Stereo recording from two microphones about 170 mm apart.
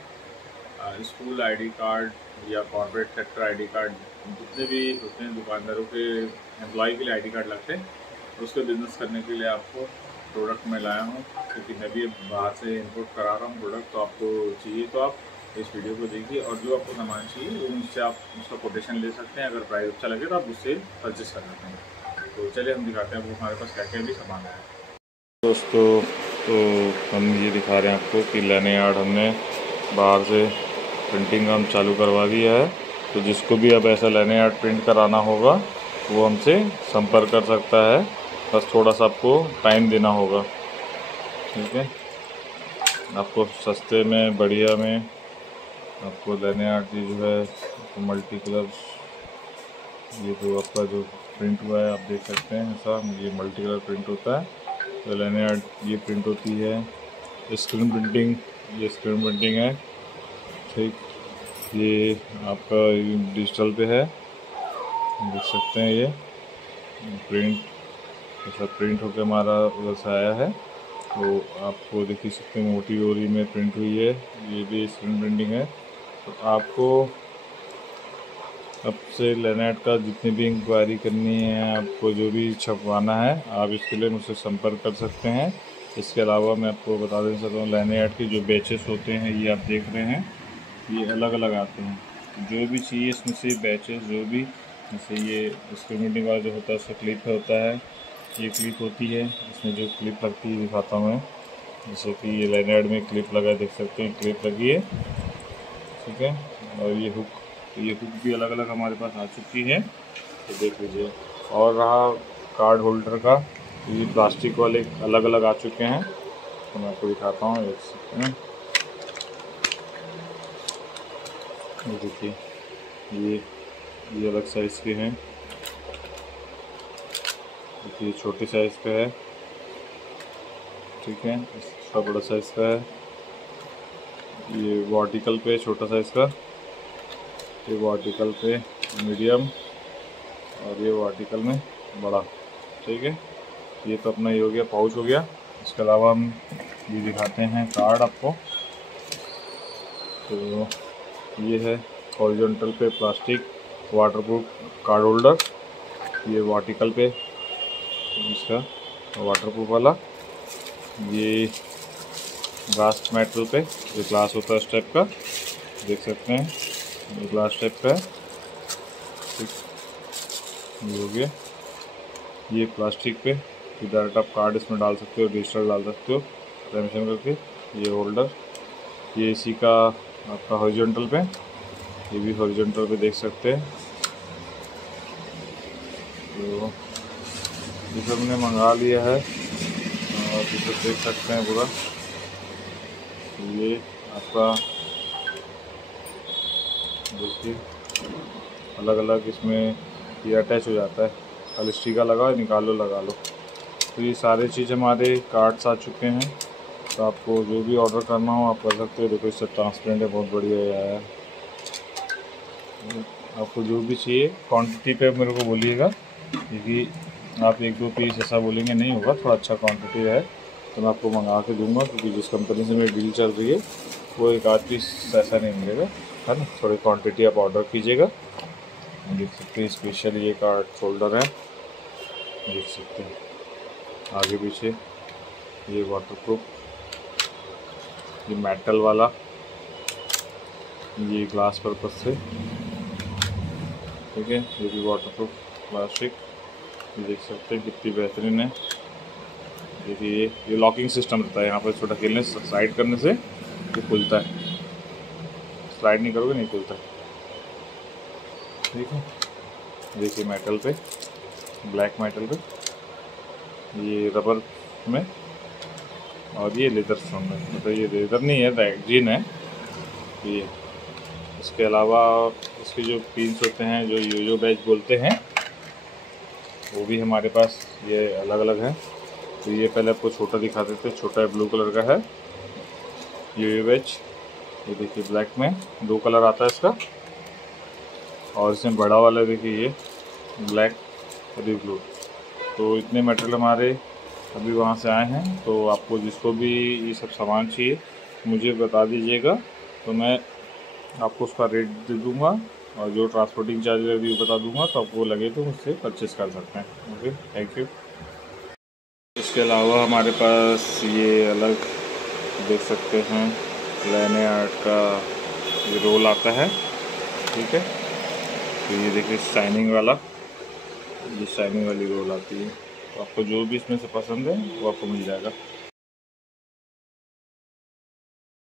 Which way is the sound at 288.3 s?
15° left (ahead or behind).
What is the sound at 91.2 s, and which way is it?
Speech, centre (ahead or behind).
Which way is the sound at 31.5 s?
10° left (ahead or behind).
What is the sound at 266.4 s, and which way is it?
Speech, 5° left (ahead or behind).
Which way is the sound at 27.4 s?
20° left (ahead or behind).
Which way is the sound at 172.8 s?
15° left (ahead or behind).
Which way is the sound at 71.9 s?
5° left (ahead or behind).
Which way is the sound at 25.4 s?
20° left (ahead or behind).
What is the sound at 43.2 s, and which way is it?
Speech, 5° left (ahead or behind).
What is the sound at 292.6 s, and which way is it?
Speech, 5° left (ahead or behind).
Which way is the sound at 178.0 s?
10° left (ahead or behind).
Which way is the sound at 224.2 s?
25° left (ahead or behind).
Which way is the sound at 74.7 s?
Centre (ahead or behind).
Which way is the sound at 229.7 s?
30° left (ahead or behind).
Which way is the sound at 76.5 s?
5° left (ahead or behind).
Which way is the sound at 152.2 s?
5° left (ahead or behind).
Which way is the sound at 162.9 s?
15° left (ahead or behind).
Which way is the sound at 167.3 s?
10° left (ahead or behind).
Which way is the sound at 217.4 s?
20° left (ahead or behind).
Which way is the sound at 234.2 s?
10° left (ahead or behind).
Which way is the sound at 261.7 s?
10° left (ahead or behind).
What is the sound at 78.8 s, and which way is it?
Speech, 10° left (ahead or behind).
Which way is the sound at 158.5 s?
10° left (ahead or behind).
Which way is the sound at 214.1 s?
10° left (ahead or behind).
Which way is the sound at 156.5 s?
10° left (ahead or behind).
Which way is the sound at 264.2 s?
5° left (ahead or behind).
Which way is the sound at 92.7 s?
50° left (ahead or behind).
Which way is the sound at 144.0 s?
5° left (ahead or behind).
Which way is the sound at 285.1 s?
5° left (ahead or behind).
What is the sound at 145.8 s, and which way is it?
Speech, 10° left (ahead or behind).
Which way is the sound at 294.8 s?
10° left (ahead or behind).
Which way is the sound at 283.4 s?
10° left (ahead or behind).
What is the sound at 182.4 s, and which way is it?
Speech, 10° left (ahead or behind).